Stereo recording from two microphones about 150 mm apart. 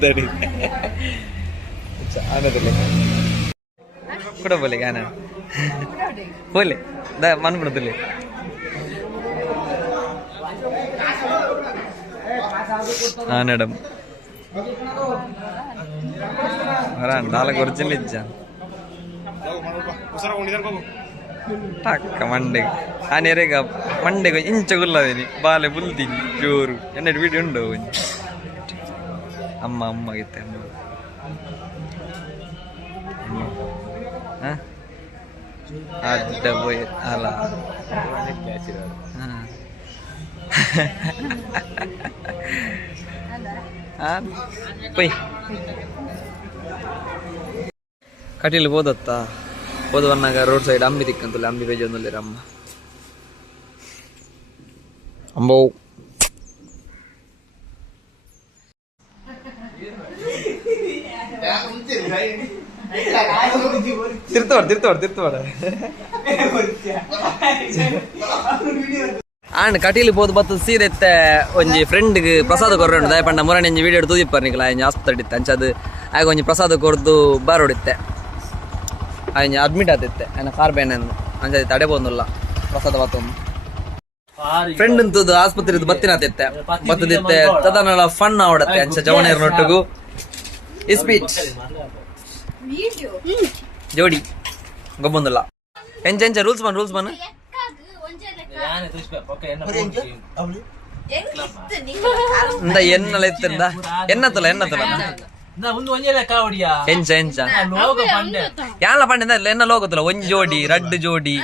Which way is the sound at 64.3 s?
10° right (ahead or behind).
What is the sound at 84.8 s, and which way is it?
Speech, 5° right (ahead or behind).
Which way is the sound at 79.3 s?
Centre (ahead or behind).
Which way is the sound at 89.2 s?
Centre (ahead or behind).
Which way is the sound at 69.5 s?
Centre (ahead or behind).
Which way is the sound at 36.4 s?
20° right (ahead or behind).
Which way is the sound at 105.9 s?
25° right (ahead or behind).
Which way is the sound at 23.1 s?
Centre (ahead or behind).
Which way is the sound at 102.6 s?
Centre (ahead or behind).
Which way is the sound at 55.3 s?
50° right (ahead or behind).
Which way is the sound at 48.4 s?
Centre (ahead or behind).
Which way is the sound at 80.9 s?
5° right (ahead or behind).